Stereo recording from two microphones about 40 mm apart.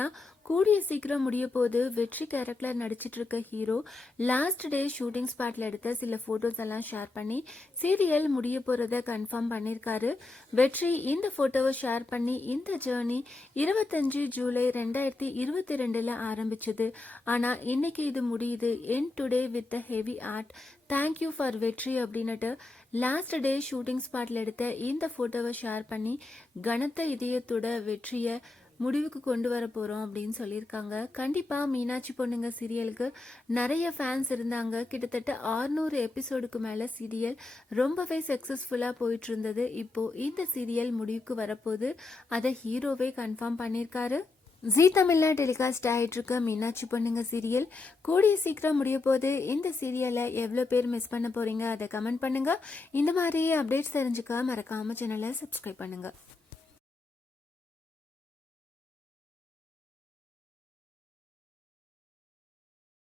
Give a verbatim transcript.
கூடிய சீக்கிரம் முடிய போது வெற்றி கேரக்டர்ல நடிச்சிட்டு இருக்க ஹீரோ லாஸ்ட் டே ஷூட்டிங் ஸ்பாட்ல எடுத்த சில போட்டோஸ் எல்லாம் ஷேர் பண்ணி சீரியல் முடிய போறத கன்ஃபார்ம் பண்ணிருக்காரு. வெற்றி இந்த போட்டோவை ஷேர் பண்ணி இந்த ஜேர்னி இருபத்தஞ்சு ஜூலை ரெண்டாயிரத்தி இருபத்தி ரெண்டுல ஆரம்பிச்சது. ஆனா இன்னைக்கு இது முடியுது. End today with the heavy art. Thank you for வெற்றி அப்படின்னுட்டு லாஸ்ட் டே ஷூட்டிங் ஸ்பாட்ல எடுத்த இந்த போட்டோவை ஷேர் பண்ணி கனத்த இதயத்தோட வெற்றியை முடிவுக்கு கொண்டு வர போறோம் அப்படின்னு சொல்லியிருக்காங்க. கண்டிப்பா மீனாட்சி பொண்ணுங்க சீரியலுக்கு நிறைய ஃபேன்ஸ் இருந்தாங்க. கிட்டத்தட்ட ஆறுநூறு எபிசோடுக்கு மேல சீரியல் ரொம்பவே சக்சஸ்ஃபுல்லா போயிட்டு இருந்தது. இப்போ இந்த சீரியல் முடிவுக்கு வரப்போது அதை ஹீரோவே கன்ஃபார்ம் பண்ணியிருக்காரு. ஜீ தமிழ்ல டெலிகாஸ்ட் ஆயிட்டு இருக்க மீனாட்சி பொண்ணுங்க சீரியல் கூடிய சீக்கிரம் முடிய போது. இந்த சீரியலை எவ்வளவு பேர் மிஸ் பண்ண போறீங்க அதை கமெண்ட் பண்ணுங்க. இந்த மாதிரி அப்டேட்ஸ் தெரிஞ்சுக்க மறக்காம சேனலை சப்ஸ்கிரைப் பண்ணுங்க.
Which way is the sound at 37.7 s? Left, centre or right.
Centre.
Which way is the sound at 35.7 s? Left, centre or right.
Centre.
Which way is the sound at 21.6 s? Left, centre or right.
Left.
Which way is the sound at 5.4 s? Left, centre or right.
Left.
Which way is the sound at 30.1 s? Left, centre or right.
Left.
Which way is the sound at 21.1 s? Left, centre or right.
Left.